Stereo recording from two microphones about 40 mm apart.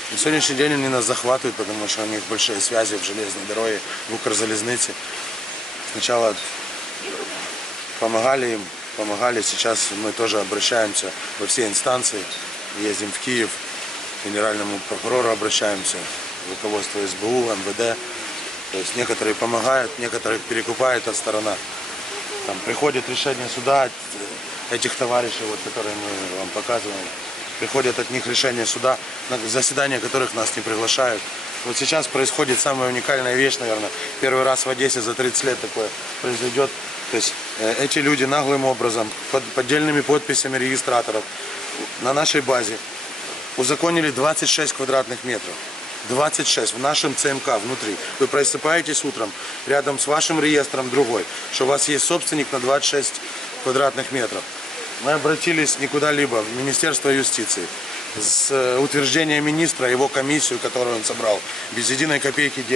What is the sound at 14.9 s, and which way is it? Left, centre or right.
Speech, centre.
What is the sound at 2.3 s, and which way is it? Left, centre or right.
Speech, centre.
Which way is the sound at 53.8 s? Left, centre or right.
Left.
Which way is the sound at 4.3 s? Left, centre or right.
Centre.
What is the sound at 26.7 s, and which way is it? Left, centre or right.
Speech, centre.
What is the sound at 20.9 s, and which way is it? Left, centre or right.
Speech, centre.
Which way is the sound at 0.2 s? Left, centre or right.
Centre.